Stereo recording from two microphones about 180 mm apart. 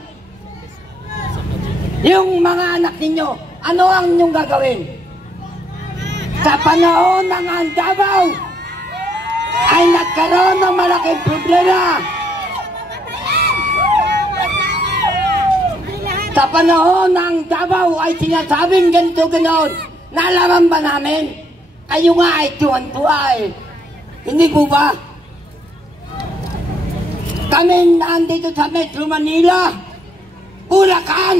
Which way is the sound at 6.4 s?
10° right (ahead or behind).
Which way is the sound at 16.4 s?
5° right (ahead or behind).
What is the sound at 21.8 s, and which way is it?
A woman's voice, 10° right (ahead or behind).